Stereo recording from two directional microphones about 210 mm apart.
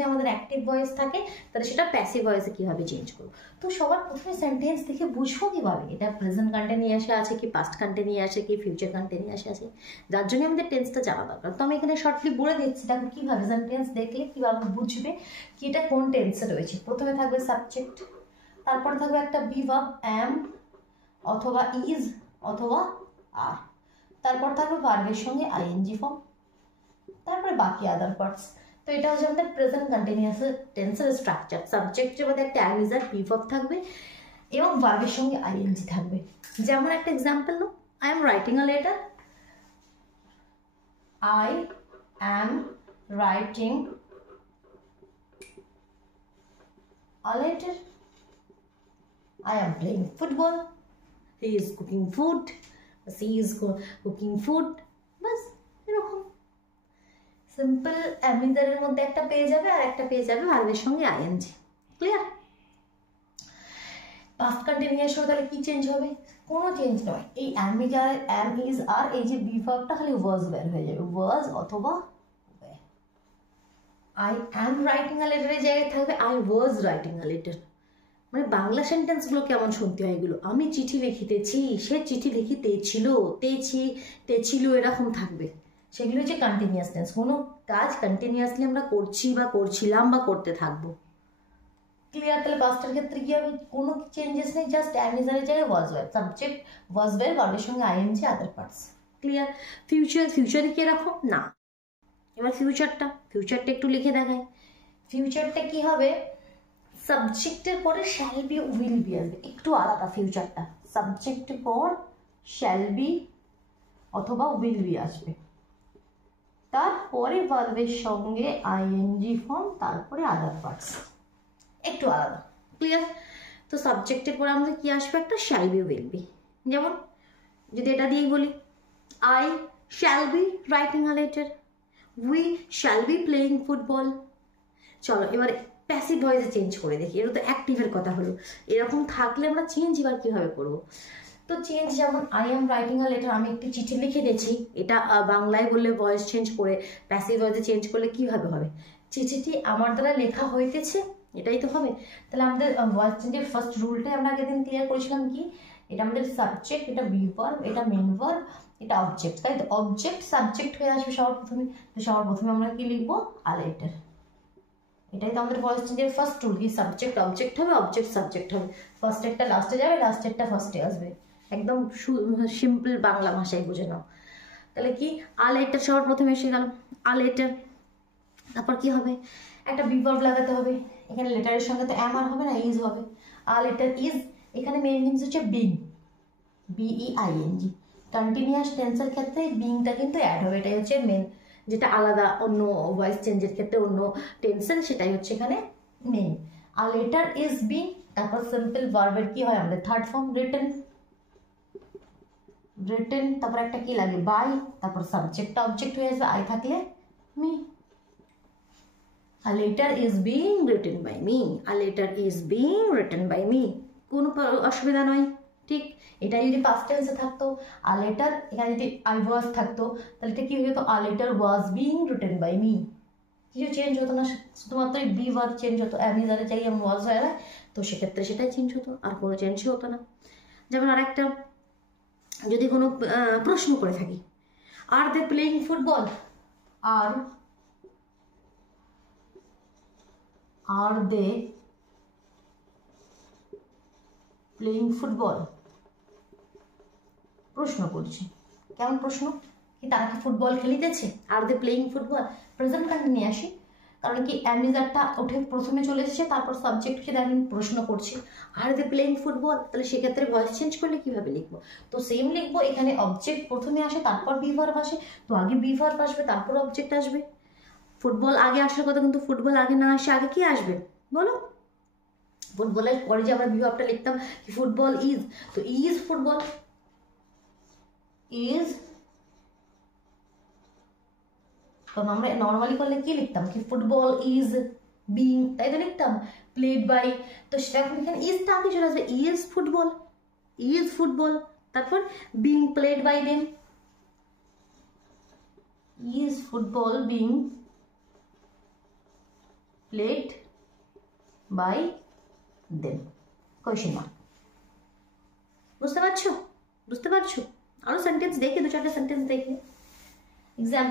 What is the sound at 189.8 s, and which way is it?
A woman's voice, 40° left (ahead or behind).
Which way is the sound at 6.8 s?
45° left (ahead or behind).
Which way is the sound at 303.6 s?
15° left (ahead or behind).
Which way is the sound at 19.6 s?
25° left (ahead or behind).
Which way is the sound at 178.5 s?
60° left (ahead or behind).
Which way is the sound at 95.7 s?
40° left (ahead or behind).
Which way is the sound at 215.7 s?
55° left (ahead or behind).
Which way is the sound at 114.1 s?
10° left (ahead or behind).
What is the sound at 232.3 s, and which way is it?
A woman's voice, 60° left (ahead or behind).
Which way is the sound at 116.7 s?
10° left (ahead or behind).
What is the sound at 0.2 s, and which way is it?
A woman's voice, 40° left (ahead or behind).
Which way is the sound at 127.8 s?
50° left (ahead or behind).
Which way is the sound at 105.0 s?
40° left (ahead or behind).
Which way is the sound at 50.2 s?
40° left (ahead or behind).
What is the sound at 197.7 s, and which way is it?
A woman's voice, 40° left (ahead or behind).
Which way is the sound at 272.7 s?
50° left (ahead or behind).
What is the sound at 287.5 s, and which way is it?
A woman's voice, 45° left (ahead or behind).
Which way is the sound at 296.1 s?
20° left (ahead or behind).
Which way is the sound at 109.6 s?
10° left (ahead or behind).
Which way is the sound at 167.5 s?
55° left (ahead or behind).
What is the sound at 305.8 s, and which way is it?
A woman's voice, 45° left (ahead or behind).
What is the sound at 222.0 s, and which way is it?
A woman's voice, 35° left (ahead or behind).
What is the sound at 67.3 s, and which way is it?
A woman's voice, 20° left (ahead or behind).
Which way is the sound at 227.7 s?
50° left (ahead or behind).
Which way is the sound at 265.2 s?
45° left (ahead or behind).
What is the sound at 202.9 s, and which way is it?
A woman's voice, 20° left (ahead or behind).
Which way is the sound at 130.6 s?
55° left (ahead or behind).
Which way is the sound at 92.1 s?
40° left (ahead or behind).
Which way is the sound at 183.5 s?
40° left (ahead or behind).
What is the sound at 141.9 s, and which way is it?
A woman's voice, 30° left (ahead or behind).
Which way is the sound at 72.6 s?
15° left (ahead or behind).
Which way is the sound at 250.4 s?
45° left (ahead or behind).